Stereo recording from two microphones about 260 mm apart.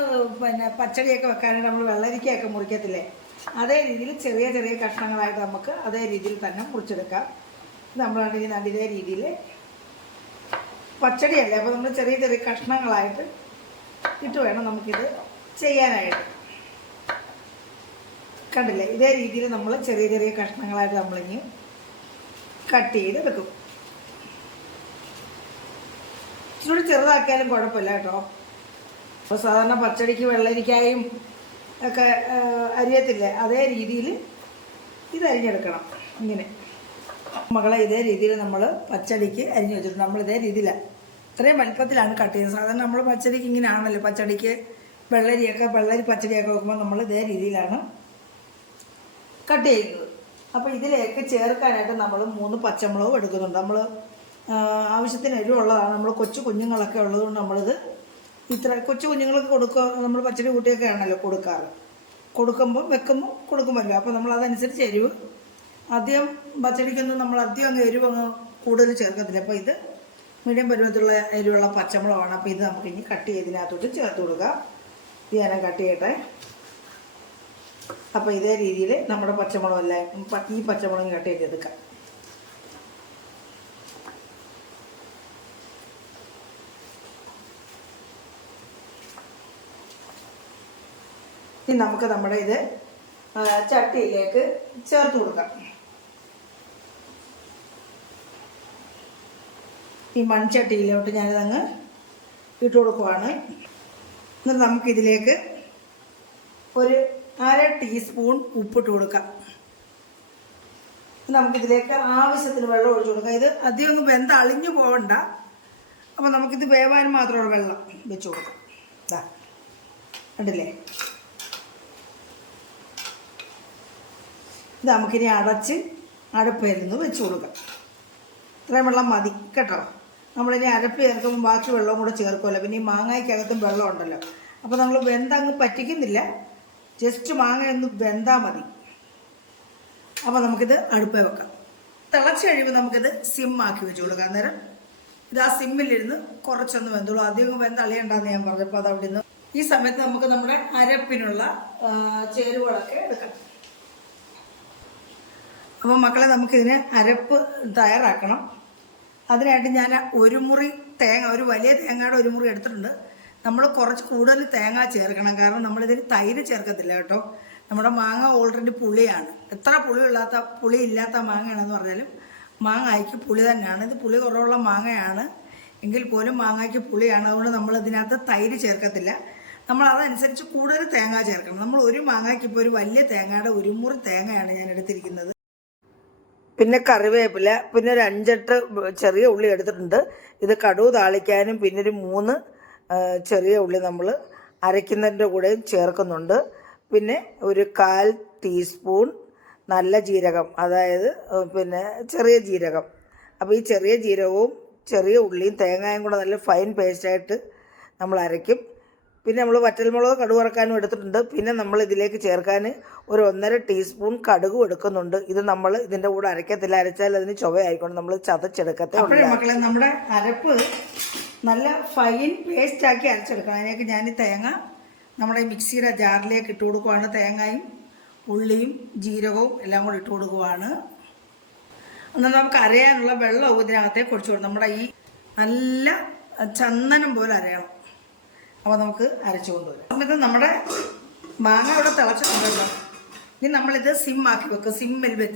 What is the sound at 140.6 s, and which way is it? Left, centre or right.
A man's voice, left.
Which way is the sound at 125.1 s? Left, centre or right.
Centre.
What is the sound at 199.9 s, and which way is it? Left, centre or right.
A man's voice, centre.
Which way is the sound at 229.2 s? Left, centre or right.
Left.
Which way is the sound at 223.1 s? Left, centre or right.
Left.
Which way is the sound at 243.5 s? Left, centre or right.
Left.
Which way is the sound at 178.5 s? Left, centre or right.
Left.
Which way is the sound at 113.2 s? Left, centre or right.
Left.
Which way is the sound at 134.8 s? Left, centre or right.
Left.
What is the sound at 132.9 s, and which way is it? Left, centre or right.
A man's voice, left.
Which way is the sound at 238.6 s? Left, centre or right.
Left.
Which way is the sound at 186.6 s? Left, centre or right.
Centre.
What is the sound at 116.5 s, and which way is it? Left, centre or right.
A woman's voice, left.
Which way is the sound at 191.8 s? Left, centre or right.
Centre.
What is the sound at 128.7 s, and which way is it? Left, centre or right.
A man's voice, centre.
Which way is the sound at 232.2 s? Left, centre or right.
Left.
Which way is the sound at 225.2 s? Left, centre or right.
Left.